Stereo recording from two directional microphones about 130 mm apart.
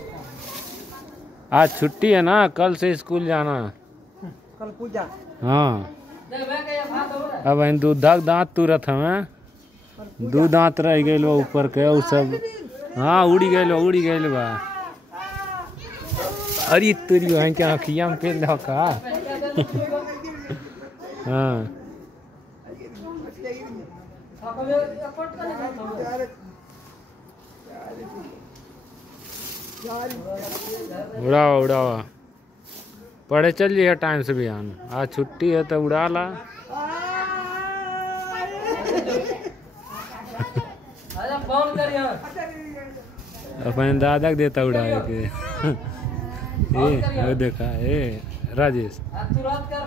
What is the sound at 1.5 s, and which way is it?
Speech, 10° right (ahead or behind).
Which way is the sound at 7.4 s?
15° right (ahead or behind).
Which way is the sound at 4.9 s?
25° right (ahead or behind).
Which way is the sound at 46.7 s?
5° left (ahead or behind).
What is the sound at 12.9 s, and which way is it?
Speech, 5° right (ahead or behind).